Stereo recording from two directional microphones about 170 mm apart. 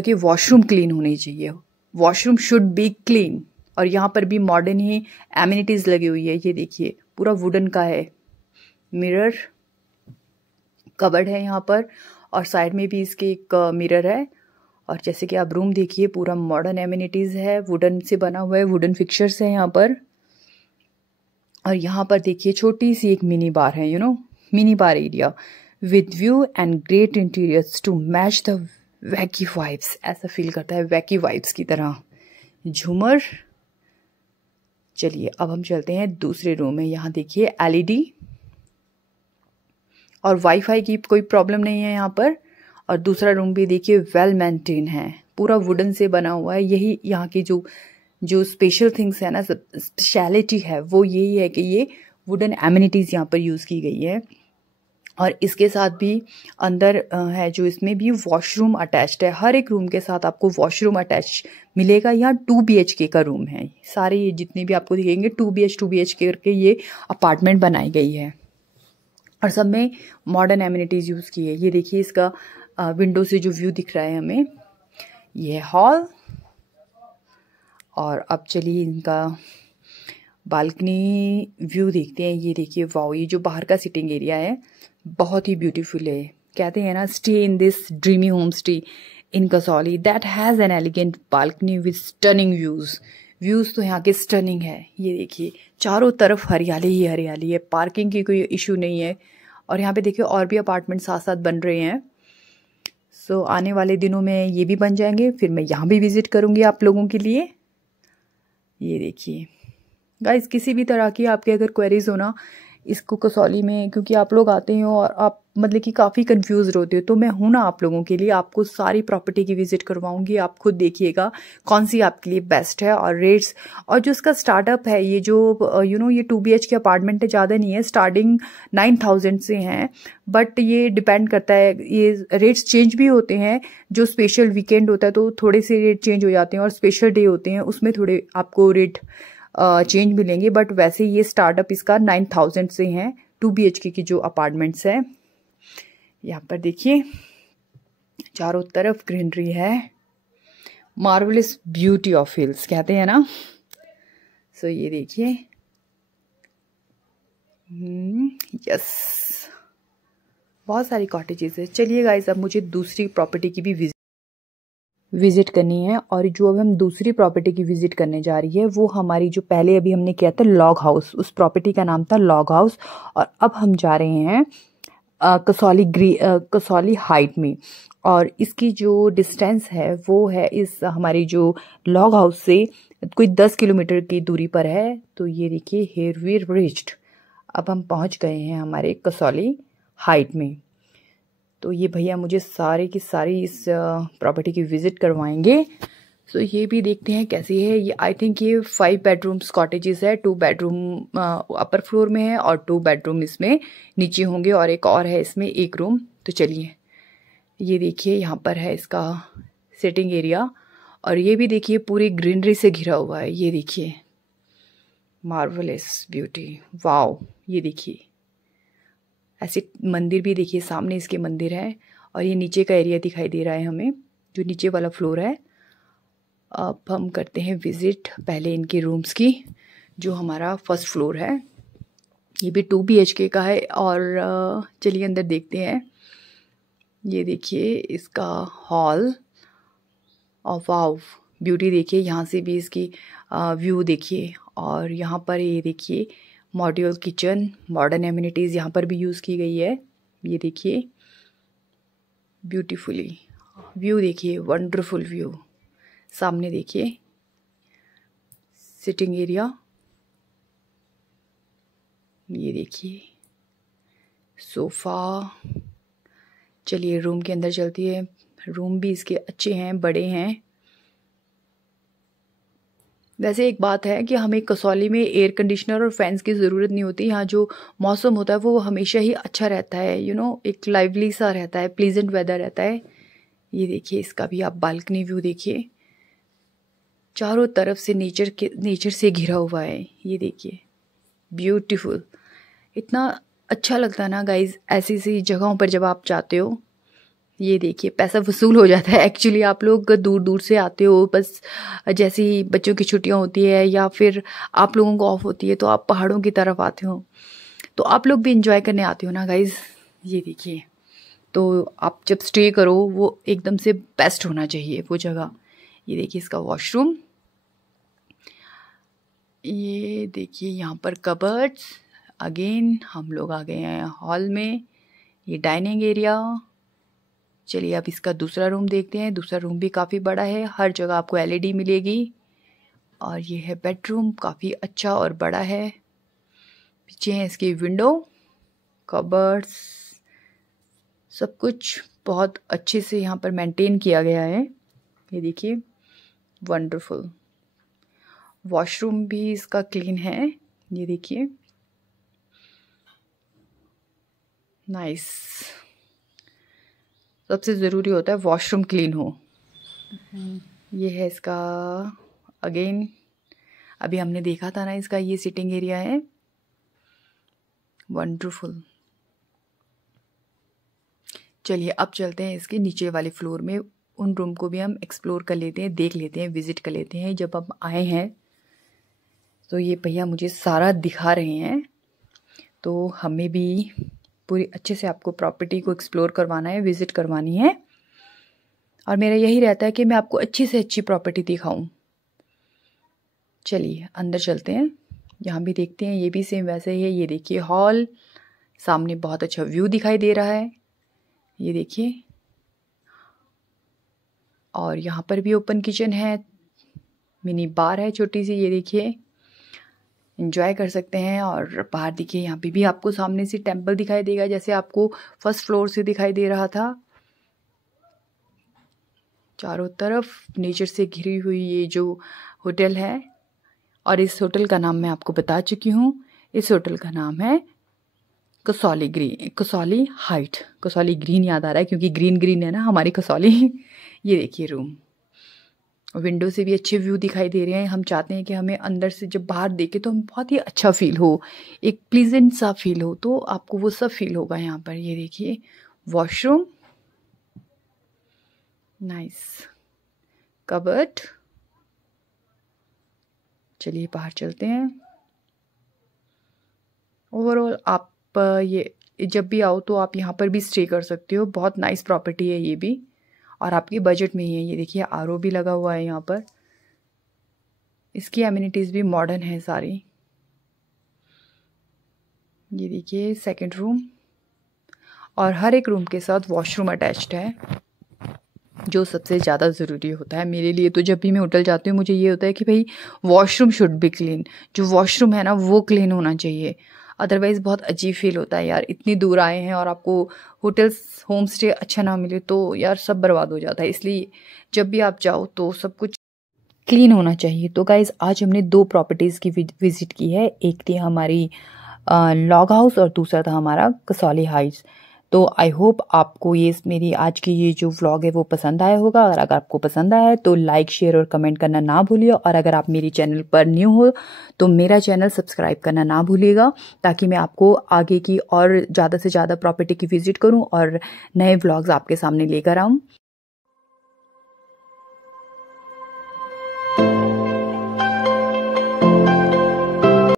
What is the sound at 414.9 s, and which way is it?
Speech, 10° right (ahead or behind).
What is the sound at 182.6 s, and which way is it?
Speech, 5° right (ahead or behind).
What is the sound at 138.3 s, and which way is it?
Speech, 15° right (ahead or behind).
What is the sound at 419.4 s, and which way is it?
A woman's voice, 5° right (ahead or behind).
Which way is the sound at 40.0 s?
5° right (ahead or behind).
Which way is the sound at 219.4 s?
5° right (ahead or behind).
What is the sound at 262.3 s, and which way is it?
Speech, 10° right (ahead or behind).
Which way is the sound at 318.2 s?
10° right (ahead or behind).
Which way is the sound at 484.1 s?
5° right (ahead or behind).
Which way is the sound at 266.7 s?
5° right (ahead or behind).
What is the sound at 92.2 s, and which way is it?
Speech, 20° right (ahead or behind).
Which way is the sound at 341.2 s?
5° right (ahead or behind).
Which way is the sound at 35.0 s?
10° right (ahead or behind).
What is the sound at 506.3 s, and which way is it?
Speech, 45° left (ahead or behind).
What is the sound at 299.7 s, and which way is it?
Speech, centre (ahead or behind).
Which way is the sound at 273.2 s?
Centre (ahead or behind).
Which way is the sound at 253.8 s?
5° right (ahead or behind).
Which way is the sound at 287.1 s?
Centre (ahead or behind).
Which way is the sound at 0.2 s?
20° right (ahead or behind).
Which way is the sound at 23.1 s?
15° right (ahead or behind).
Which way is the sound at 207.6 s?
10° right (ahead or behind).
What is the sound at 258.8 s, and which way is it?
Speech, 5° right (ahead or behind).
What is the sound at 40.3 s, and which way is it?
A woman's voice, 15° right (ahead or behind).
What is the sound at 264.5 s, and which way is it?
Speech, 5° right (ahead or behind).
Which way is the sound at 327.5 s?
5° right (ahead or behind).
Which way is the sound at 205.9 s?
5° right (ahead or behind).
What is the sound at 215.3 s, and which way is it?
Speech, 15° right (ahead or behind).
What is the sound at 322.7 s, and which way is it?
Speech, 5° right (ahead or behind).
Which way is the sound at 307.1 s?
10° left (ahead or behind).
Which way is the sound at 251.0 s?
5° left (ahead or behind).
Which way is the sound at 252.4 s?
5° right (ahead or behind).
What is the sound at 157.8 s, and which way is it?
Speech, 5° right (ahead or behind).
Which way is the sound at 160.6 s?
10° right (ahead or behind).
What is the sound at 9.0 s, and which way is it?
Speech, 15° right (ahead or behind).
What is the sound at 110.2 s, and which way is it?
Speech, 5° right (ahead or behind).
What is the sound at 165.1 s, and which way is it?
Speech, 25° right (ahead or behind).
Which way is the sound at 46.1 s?
10° right (ahead or behind).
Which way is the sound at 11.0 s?
15° right (ahead or behind).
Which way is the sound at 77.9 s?
15° right (ahead or behind).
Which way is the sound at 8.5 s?
Centre (ahead or behind).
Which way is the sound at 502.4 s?
5° left (ahead or behind).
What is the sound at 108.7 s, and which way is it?
Speech, 5° right (ahead or behind).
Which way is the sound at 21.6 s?
10° right (ahead or behind).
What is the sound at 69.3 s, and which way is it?
Speech, 10° right (ahead or behind).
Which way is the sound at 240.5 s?
5° right (ahead or behind).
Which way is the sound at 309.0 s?
Centre (ahead or behind).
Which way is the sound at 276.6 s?
5° right (ahead or behind).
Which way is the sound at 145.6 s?
Centre (ahead or behind).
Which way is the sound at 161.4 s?
10° right (ahead or behind).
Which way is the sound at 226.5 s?
5° right (ahead or behind).